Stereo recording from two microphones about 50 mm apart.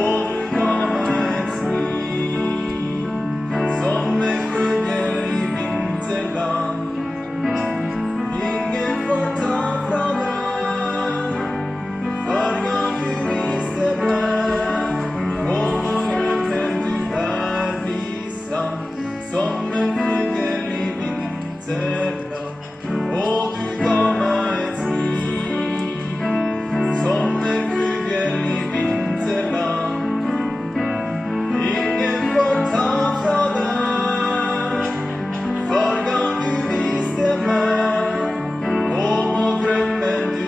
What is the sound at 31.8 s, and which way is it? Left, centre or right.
Music, centre.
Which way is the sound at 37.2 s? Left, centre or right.
Centre.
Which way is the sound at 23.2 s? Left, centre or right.
Centre.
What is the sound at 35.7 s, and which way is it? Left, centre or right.
Music, centre.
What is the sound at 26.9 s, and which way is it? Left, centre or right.
Music, left.